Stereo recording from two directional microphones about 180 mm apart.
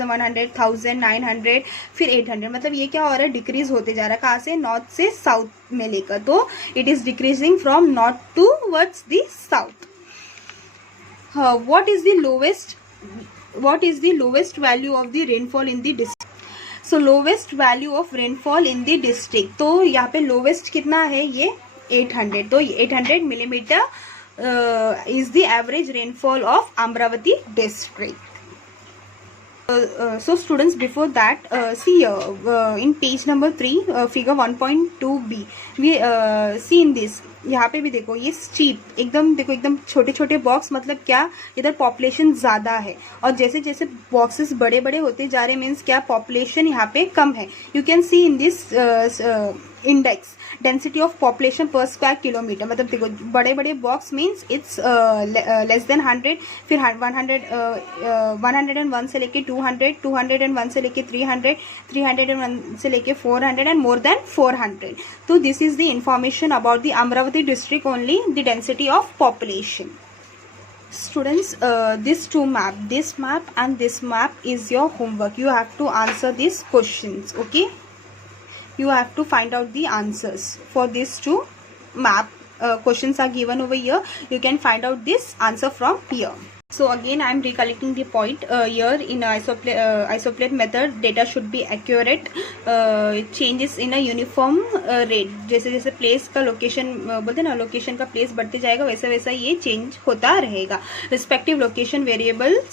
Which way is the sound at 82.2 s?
15° left (ahead or behind).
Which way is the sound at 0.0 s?
15° left (ahead or behind).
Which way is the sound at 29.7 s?
15° left (ahead or behind).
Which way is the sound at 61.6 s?
15° left (ahead or behind).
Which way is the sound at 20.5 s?
15° left (ahead or behind).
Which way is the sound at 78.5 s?
15° left (ahead or behind).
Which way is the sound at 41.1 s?
15° left (ahead or behind).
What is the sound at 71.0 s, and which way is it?
Speech, 15° left (ahead or behind).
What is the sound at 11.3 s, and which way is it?
A woman's voice, 15° left (ahead or behind).